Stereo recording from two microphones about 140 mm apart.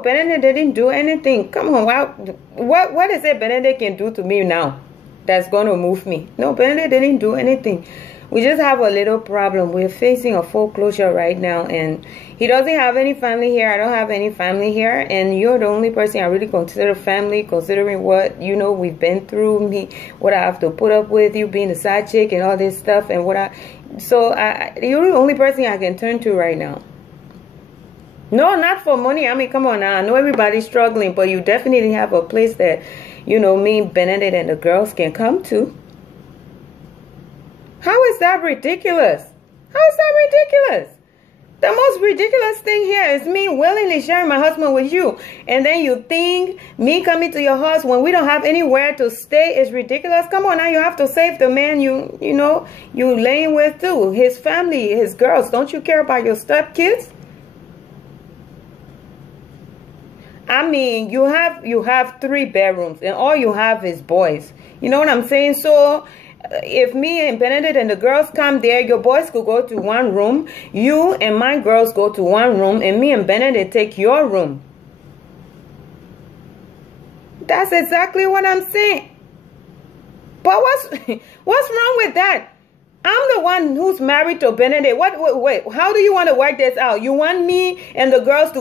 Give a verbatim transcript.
Benedict didn't do anything. Come on, wow. What, what is it Benedict can do to me now that's going to move me? No, Benedict didn't do anything. We just have a little problem. We're facing a foreclosure right now, and he doesn't have any family here. I don't have any family here, and you're the only person I really consider family, considering what, you know, we've been through, me, what I have to put up with, you being a side chick and all this stuff, and what I, so I, you're the only person I can turn to right now. No, not for money. I mean, come on now. I know everybody's struggling, but you definitely have a place that, you know, me, Benedict, and the girls can come to. How is that ridiculous? How is that ridiculous? The most ridiculous thing here is me willingly sharing my husband with you. And then you think me coming to your house when we don't have anywhere to stay is ridiculous? Come on now, you have to save the man you, you know, you laying with too. His family, his girls. Don't you care about your stepkids? I mean, you have you have three bedrooms and all you have is boys. You know what I'm saying? So if me and Benedict and the girls come there, your boys could go to one room. You and my girls go to one room, and me and Benedict take your room. That's exactly what I'm saying. But what's what's wrong with that? I'm the one who's married to Benedict. What? Wait, wait. How do you want to work this out? You want me and the girls to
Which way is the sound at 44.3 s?
20° left (ahead or behind).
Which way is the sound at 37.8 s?
20° left (ahead or behind).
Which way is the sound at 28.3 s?
20° left (ahead or behind).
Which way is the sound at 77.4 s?
20° left (ahead or behind).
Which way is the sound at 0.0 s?
20° left (ahead or behind).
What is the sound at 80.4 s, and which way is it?
A woman's voice, 20° left (ahead or behind).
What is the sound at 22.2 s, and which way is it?
A woman's voice, 20° left (ahead or behind).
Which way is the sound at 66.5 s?
20° left (ahead or behind).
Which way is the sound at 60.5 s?
20° left (ahead or behind).